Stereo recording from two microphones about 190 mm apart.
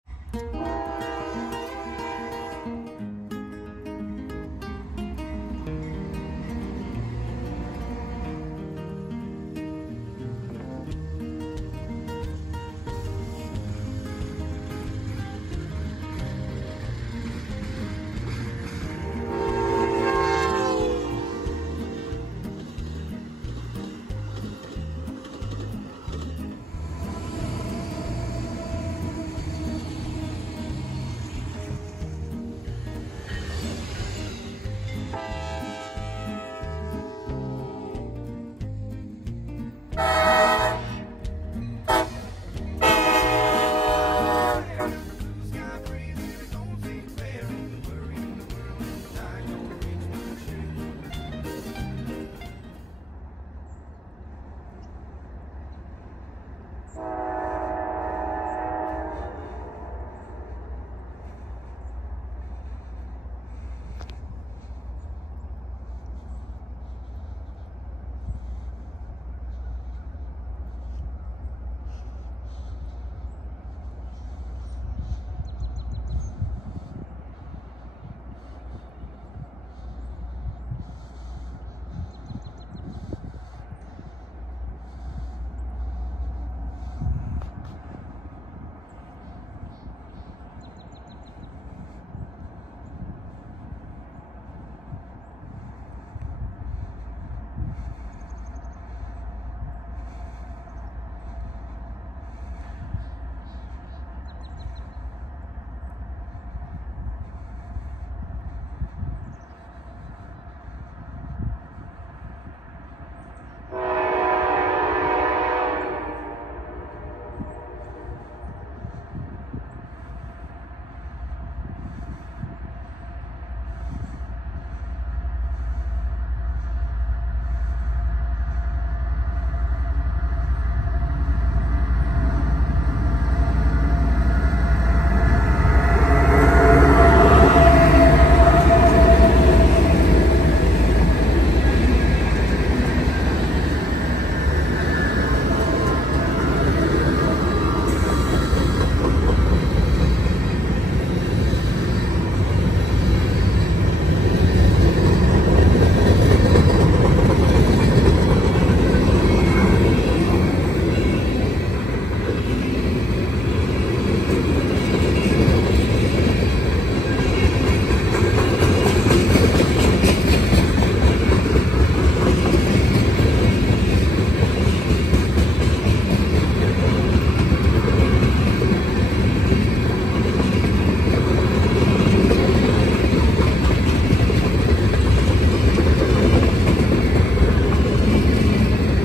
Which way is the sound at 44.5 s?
Centre (ahead or behind).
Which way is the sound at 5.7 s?
Centre (ahead or behind).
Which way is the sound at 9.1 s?
Centre (ahead or behind).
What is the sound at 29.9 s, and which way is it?
Vehicle, 30° left (ahead or behind).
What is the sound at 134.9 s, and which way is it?
Vehicle, centre (ahead or behind).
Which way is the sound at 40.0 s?
20° left (ahead or behind).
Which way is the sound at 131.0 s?
25° right (ahead or behind).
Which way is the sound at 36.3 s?
10° left (ahead or behind).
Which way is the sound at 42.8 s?
35° left (ahead or behind).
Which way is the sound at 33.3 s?
Centre (ahead or behind).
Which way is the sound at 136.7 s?
15° left (ahead or behind).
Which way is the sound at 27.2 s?
55° left (ahead or behind).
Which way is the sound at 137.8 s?
55° left (ahead or behind).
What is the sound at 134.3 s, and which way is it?
Vehicle, 20° right (ahead or behind).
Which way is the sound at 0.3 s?
Centre (ahead or behind).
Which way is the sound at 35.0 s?
Centre (ahead or behind).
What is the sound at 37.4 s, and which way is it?
Music, 25° left (ahead or behind).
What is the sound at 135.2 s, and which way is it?
Train, centre (ahead or behind).